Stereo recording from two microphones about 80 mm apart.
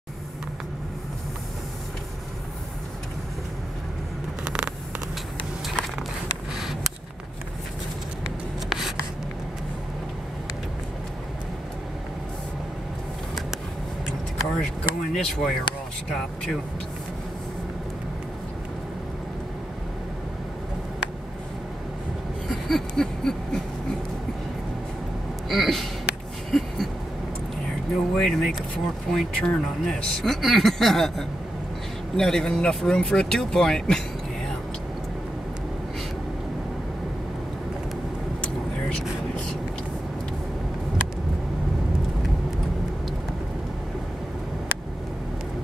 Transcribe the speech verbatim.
The cars going this way are all stopped too. There's no way to make a four-point turn on this. Not even enough room for a two-point. Yeah. Oh, there's nice.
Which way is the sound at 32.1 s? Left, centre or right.
Centre.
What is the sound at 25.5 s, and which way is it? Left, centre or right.
Speech, centre.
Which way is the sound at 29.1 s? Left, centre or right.
Centre.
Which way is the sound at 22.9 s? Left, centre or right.
Centre.